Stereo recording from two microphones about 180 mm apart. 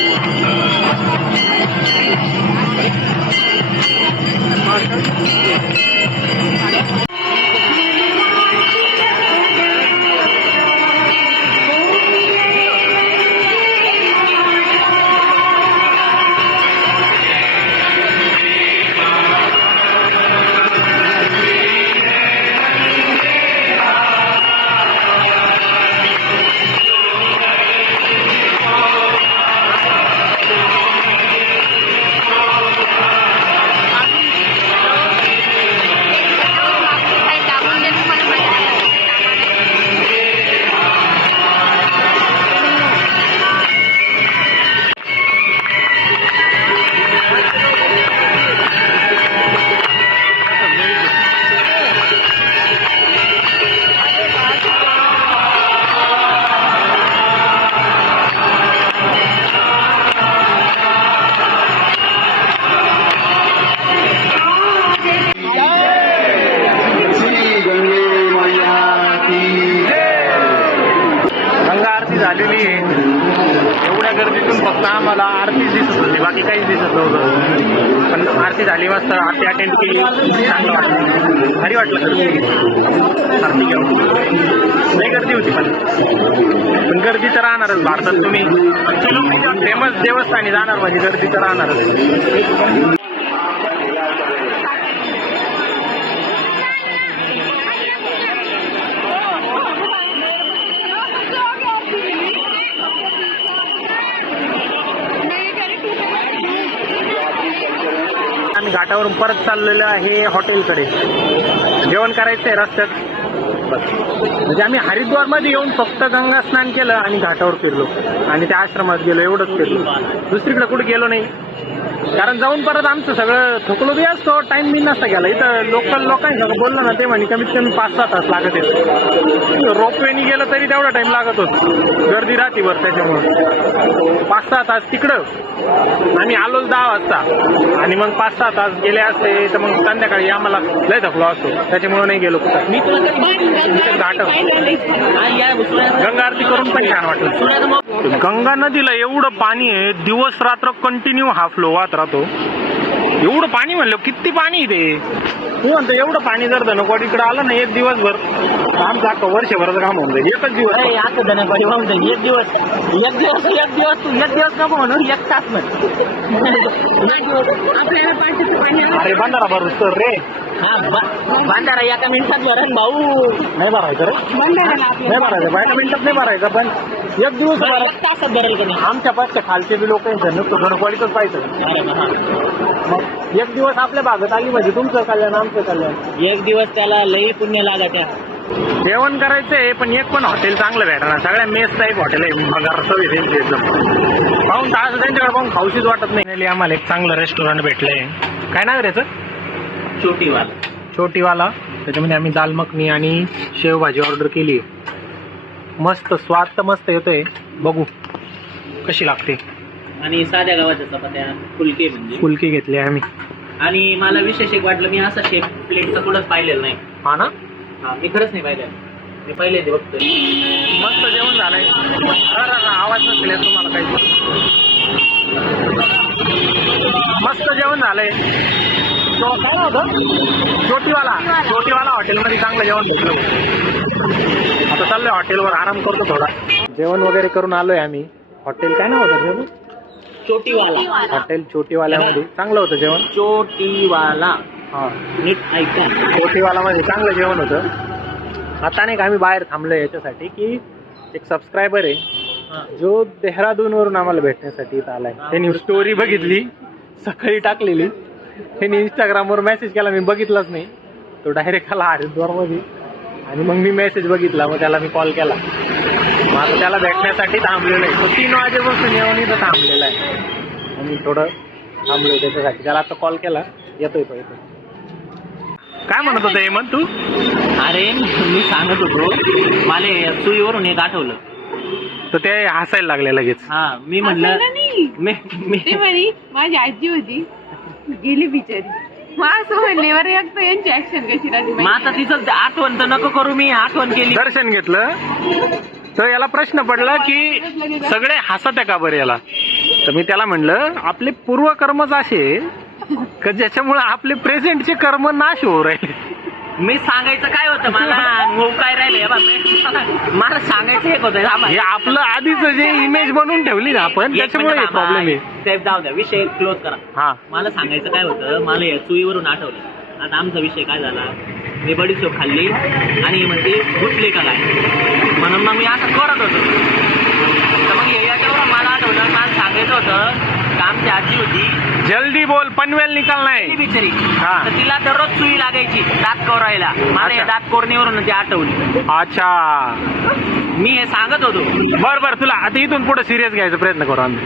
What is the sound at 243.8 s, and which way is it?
Speech, 20° right (ahead or behind).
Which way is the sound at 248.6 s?
5° right (ahead or behind).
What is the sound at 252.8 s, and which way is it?
A man's voice, 5° right (ahead or behind).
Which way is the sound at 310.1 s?
15° right (ahead or behind).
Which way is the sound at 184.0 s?
Centre (ahead or behind).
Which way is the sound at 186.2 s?
40° right (ahead or behind).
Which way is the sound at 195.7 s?
10° right (ahead or behind).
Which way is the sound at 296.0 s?
15° right (ahead or behind).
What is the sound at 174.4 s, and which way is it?
Speech, 35° left (ahead or behind).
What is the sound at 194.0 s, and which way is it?
Speech, 50° right (ahead or behind).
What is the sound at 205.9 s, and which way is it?
Speech, 10° right (ahead or behind).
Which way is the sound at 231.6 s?
10° right (ahead or behind).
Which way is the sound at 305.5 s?
5° left (ahead or behind).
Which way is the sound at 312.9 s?
15° right (ahead or behind).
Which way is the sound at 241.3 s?
10° right (ahead or behind).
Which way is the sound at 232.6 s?
10° right (ahead or behind).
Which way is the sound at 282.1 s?
5° right (ahead or behind).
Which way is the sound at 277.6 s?
Centre (ahead or behind).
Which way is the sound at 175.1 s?
20° right (ahead or behind).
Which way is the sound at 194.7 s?
Centre (ahead or behind).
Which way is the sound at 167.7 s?
75° left (ahead or behind).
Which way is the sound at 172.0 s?
30° left (ahead or behind).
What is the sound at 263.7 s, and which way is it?
A man's voice, 5° right (ahead or behind).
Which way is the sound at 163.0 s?
25° left (ahead or behind).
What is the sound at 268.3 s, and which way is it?
A man's voice, centre (ahead or behind).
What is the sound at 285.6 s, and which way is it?
A woman's voice, 35° right (ahead or behind).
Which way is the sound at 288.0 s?
15° right (ahead or behind).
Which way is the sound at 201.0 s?
5° right (ahead or behind).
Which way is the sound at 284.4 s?
35° right (ahead or behind).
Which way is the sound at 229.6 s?
20° right (ahead or behind).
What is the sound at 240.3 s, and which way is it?
A man's voice, 40° right (ahead or behind).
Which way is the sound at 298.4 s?
Centre (ahead or behind).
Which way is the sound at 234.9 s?
5° right (ahead or behind).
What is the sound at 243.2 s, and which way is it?
Speech, 30° right (ahead or behind).